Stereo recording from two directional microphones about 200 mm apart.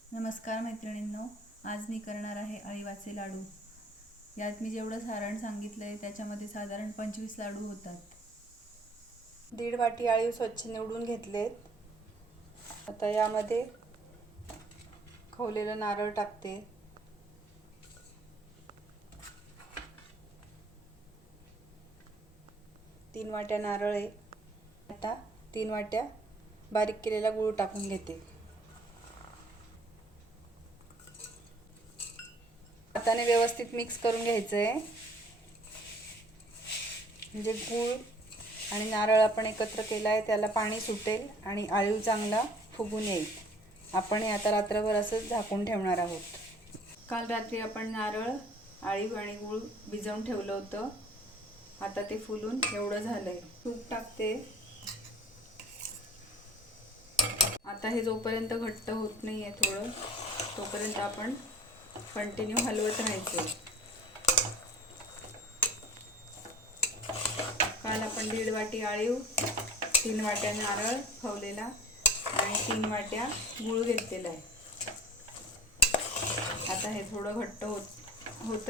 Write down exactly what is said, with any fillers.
नमस्कार मैत्रिणींनो, आज मी करणार आहे अळीवाचे लाडू। यात मी जेवढं सारण सांगितलंय त्याच्यामध्ये साधारण पंचवीस लाडू होतात। दीड वाटी अळी स्वच्छ निवडून घेतलेत। आता यामध्ये खवलेलं नारळ टाकते, तीन वाट्या नारळ आहे। आता तीन वाट्या बारीक केलेला गूळ टाकून घेते। हाताने व्यवस्थित मिक्स करून घ्यायचं आहे, म्हणजे गूळ आणि नारळ आपण एकत्र केला आहे त्याला पाणी सुटेल आणि आळू चांगला फुगून येईल। आपण हे आता रात्रभर असंच झाकून ठेवणार आहोत। काल रात्री आपण नारळ, आळी आणि गूळ भिजवून ठेवलं होतं। आता ते फुलून एवढं झालंय। तूप टाकते। आता हे जोपर्यंत घट्ट होत नाही आहे थोडं, तोपर्यंत आपण कंटिन्यू हलवत राहायचं। काल आपण दीड वाटी आळीव, तीन वाट्या नारळ खवलेला आणि तीन वाट्या गूळ घेतलेला आहे। आता हे थोडं घट्ट होत होत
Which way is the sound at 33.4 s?
5° left (ahead or behind).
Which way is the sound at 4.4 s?
40° left (ahead or behind).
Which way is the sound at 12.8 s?
10° left (ahead or behind).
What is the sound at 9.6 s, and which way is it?
Speech, 20° left (ahead or behind).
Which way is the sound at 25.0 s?
20° left (ahead or behind).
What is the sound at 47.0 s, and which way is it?
Speech, 10° left (ahead or behind).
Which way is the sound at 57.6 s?
20° left (ahead or behind).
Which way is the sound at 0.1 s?
40° left (ahead or behind).